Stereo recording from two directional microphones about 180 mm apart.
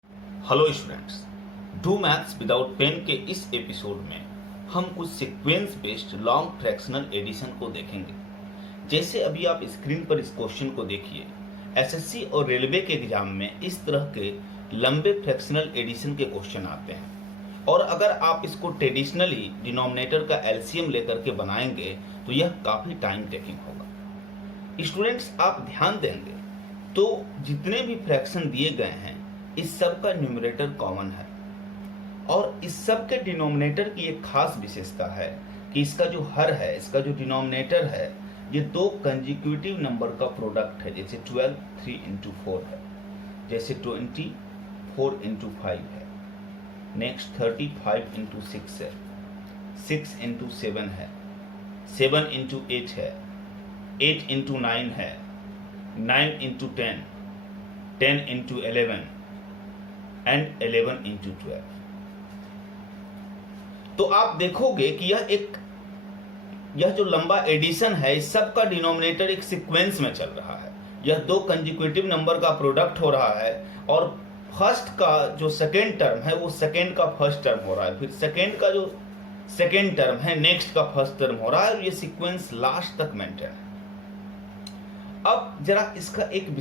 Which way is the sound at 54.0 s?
50° left (ahead or behind).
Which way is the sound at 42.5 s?
50° left (ahead or behind).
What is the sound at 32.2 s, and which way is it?
Speech, 45° left (ahead or behind).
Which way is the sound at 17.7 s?
40° left (ahead or behind).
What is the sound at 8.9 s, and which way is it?
A man's voice, 40° left (ahead or behind).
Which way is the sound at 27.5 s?
45° left (ahead or behind).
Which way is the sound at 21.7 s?
40° left (ahead or behind).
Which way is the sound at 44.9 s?
50° left (ahead or behind).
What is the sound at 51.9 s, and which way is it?
Speech, 45° left (ahead or behind).